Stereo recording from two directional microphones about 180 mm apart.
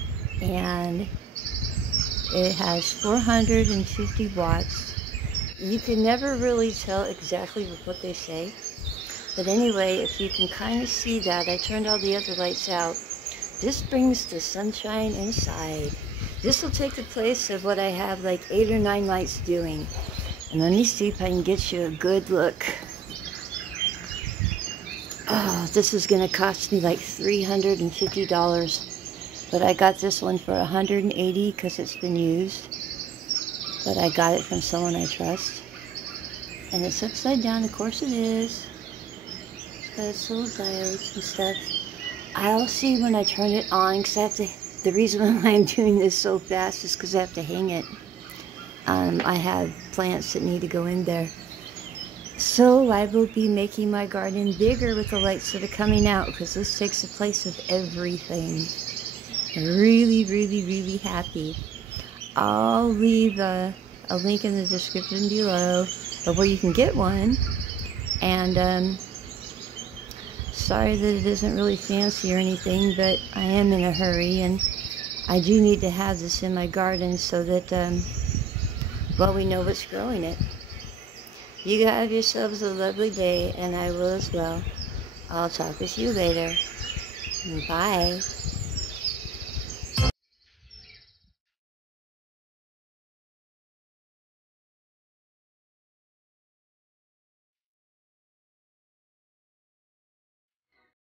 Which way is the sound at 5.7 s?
10° right (ahead or behind).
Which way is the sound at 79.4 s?
20° right (ahead or behind).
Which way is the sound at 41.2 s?
10° right (ahead or behind).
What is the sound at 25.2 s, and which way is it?
Speech, 10° right (ahead or behind).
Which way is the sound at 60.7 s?
15° right (ahead or behind).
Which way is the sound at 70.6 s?
15° right (ahead or behind).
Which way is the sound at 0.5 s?
10° right (ahead or behind).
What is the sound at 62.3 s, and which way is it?
Speech, 15° right (ahead or behind).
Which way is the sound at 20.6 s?
5° right (ahead or behind).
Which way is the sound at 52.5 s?
10° right (ahead or behind).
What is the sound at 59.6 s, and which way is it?
Speech, 10° right (ahead or behind).